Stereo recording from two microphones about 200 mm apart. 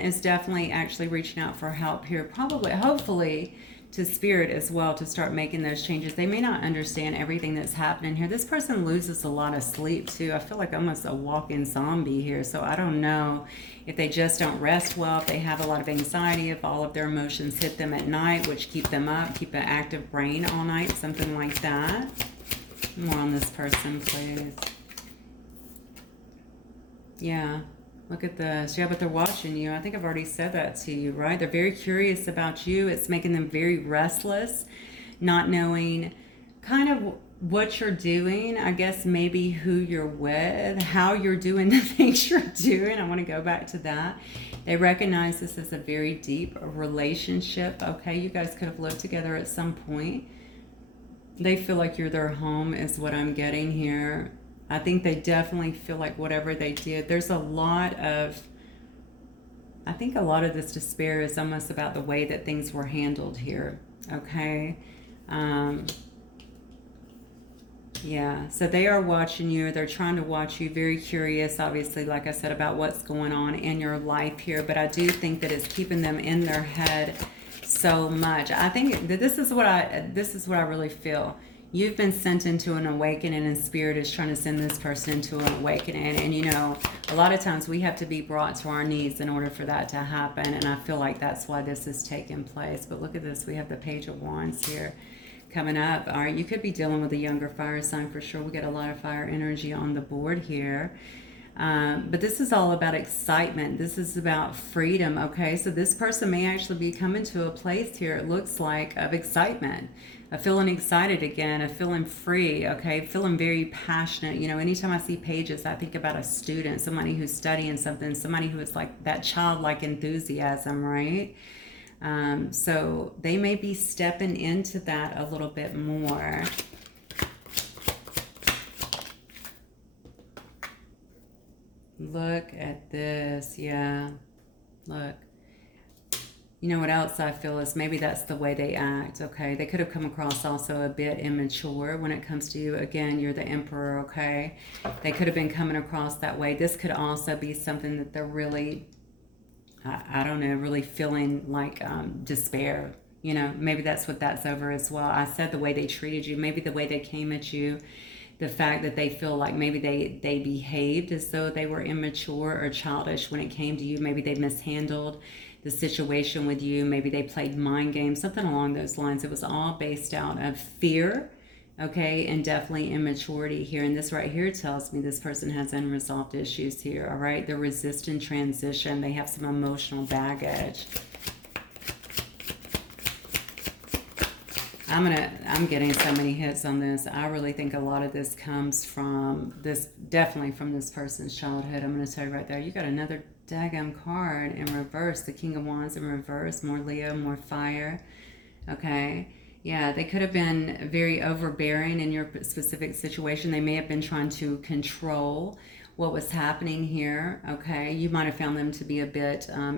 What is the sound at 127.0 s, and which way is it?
Chopping, 45° left (ahead or behind).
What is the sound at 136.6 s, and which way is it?
A woman's voice, 55° left (ahead or behind).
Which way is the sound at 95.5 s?
55° left (ahead or behind).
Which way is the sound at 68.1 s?
60° left (ahead or behind).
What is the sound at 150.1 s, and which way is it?
Speech, 55° left (ahead or behind).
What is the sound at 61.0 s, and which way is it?
Speech, 60° left (ahead or behind).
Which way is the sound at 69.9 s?
60° left (ahead or behind).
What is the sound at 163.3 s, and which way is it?
Speech, 60° left (ahead or behind).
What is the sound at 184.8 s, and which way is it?
Speech, 50° left (ahead or behind).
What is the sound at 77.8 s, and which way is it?
Speech, 55° left (ahead or behind).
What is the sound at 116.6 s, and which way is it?
A woman's voice, 60° left (ahead or behind).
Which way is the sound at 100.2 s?
60° left (ahead or behind).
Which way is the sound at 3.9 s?
55° left (ahead or behind).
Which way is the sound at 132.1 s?
55° left (ahead or behind).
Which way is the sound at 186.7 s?
55° left (ahead or behind).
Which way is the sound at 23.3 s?
45° left (ahead or behind).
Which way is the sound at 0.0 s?
55° left (ahead or behind).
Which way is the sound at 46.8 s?
60° left (ahead or behind).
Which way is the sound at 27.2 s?
55° left (ahead or behind).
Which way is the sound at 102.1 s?
60° left (ahead or behind).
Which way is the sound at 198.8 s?
60° left (ahead or behind).